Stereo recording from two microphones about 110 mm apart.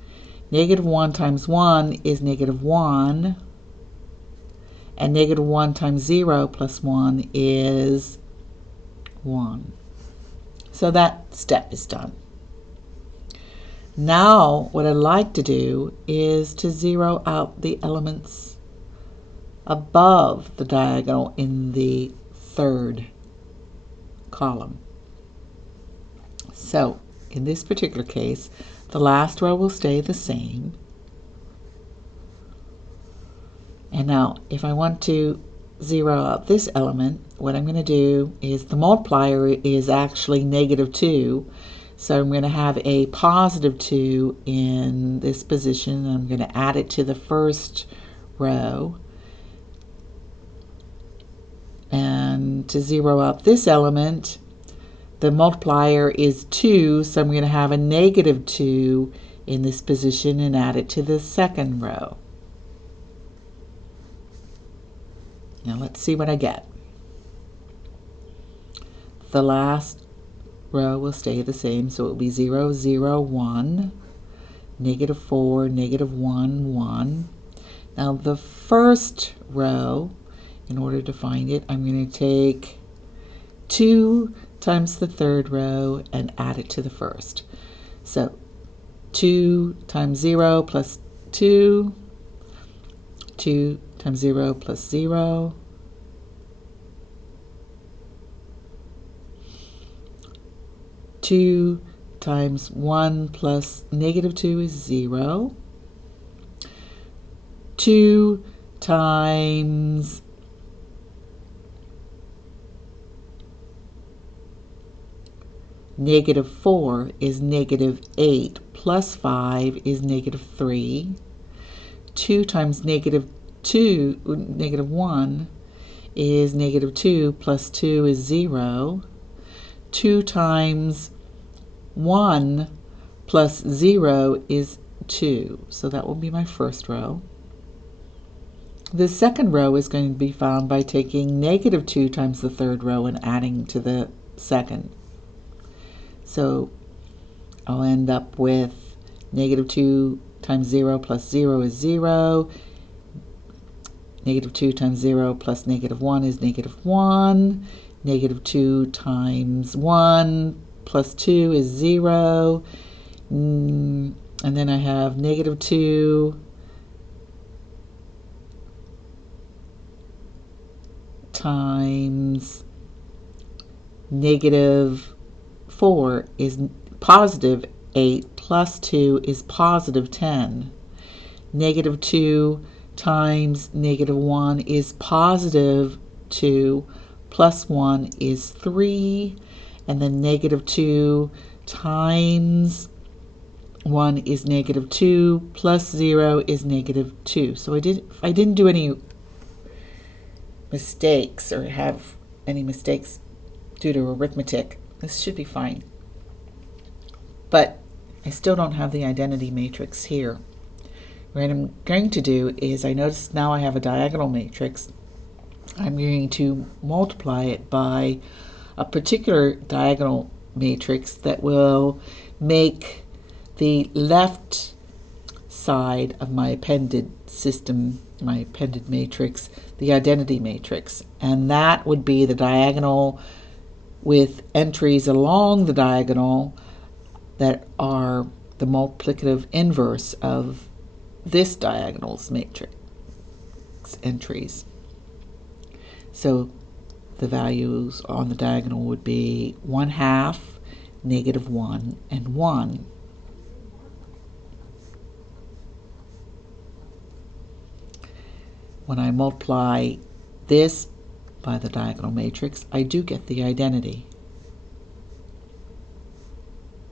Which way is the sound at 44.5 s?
10° right (ahead or behind).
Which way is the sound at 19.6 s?
10° right (ahead or behind).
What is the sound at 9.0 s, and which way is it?
Computer keyboard, 10° right (ahead or behind).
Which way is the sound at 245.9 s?
10° right (ahead or behind).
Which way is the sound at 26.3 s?
5° right (ahead or behind).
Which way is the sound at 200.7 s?
15° right (ahead or behind).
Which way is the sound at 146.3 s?
10° right (ahead or behind).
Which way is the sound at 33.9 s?
10° right (ahead or behind).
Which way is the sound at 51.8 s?
5° right (ahead or behind).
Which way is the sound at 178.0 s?
5° right (ahead or behind).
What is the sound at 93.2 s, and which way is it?
Speech, 10° right (ahead or behind).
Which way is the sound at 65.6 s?
10° right (ahead or behind).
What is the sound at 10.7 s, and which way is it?
Speech, 5° right (ahead or behind).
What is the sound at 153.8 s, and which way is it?
Speech, 10° right (ahead or behind).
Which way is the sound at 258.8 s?
10° right (ahead or behind).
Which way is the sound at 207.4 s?
10° right (ahead or behind).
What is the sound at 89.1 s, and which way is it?
Speech, 10° right (ahead or behind).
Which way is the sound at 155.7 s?
10° right (ahead or behind).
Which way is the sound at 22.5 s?
10° right (ahead or behind).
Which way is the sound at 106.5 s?
10° right (ahead or behind).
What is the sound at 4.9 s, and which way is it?
Speech, 10° right (ahead or behind).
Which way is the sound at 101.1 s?
10° right (ahead or behind).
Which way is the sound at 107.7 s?
10° right (ahead or behind).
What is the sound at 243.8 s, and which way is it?
Speech, 10° right (ahead or behind).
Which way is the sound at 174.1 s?
10° right (ahead or behind).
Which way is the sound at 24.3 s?
5° right (ahead or behind).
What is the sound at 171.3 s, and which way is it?
Speech, 10° right (ahead or behind).